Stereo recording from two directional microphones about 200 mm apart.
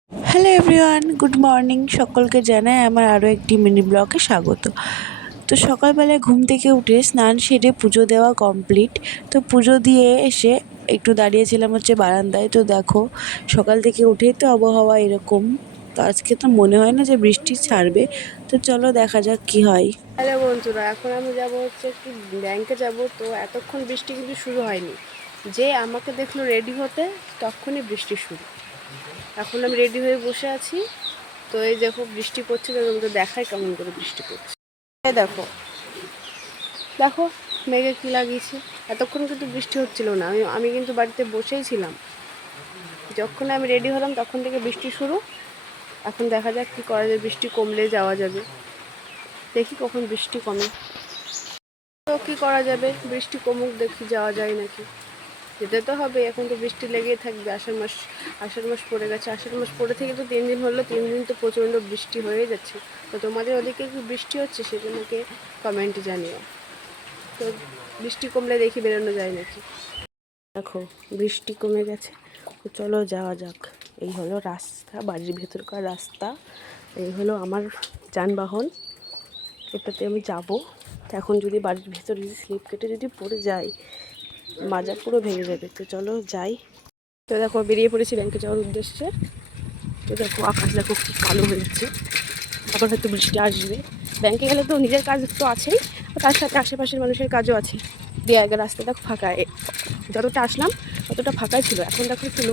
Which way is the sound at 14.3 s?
50° right (ahead or behind).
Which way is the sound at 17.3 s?
50° right (ahead or behind).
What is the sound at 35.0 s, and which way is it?
Speech, 15° right (ahead or behind).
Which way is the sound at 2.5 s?
60° right (ahead or behind).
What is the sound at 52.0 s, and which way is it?
Speech, 15° right (ahead or behind).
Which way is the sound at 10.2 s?
55° right (ahead or behind).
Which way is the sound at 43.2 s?
10° right (ahead or behind).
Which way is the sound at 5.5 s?
60° right (ahead or behind).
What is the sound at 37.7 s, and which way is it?
Speech, 20° right (ahead or behind).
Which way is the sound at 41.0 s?
15° right (ahead or behind).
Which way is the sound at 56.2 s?
20° right (ahead or behind).